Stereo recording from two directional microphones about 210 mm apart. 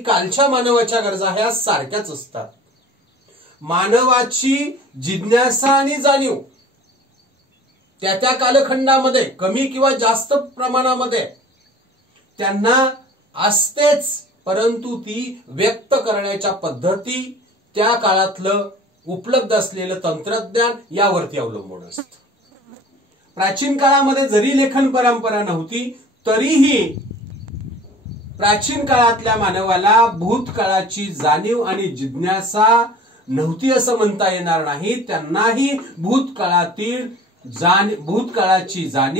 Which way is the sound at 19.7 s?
25° right (ahead or behind).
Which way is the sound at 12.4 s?
25° right (ahead or behind).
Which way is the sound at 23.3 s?
20° right (ahead or behind).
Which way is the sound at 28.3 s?
25° right (ahead or behind).